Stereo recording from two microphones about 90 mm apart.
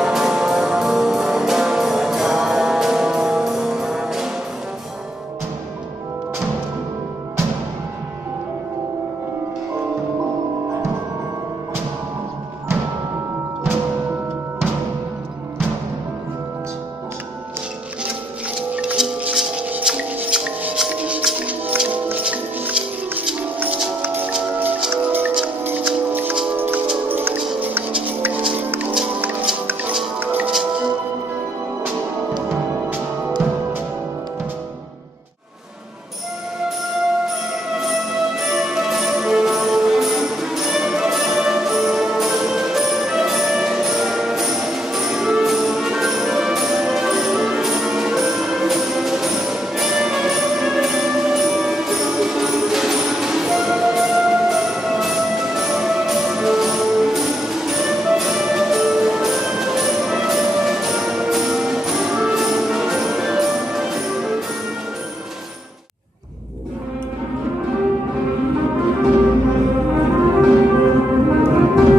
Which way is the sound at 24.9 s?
20° right (ahead or behind).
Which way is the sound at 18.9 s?
5° right (ahead or behind).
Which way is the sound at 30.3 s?
20° right (ahead or behind).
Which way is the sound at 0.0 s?
5° right (ahead or behind).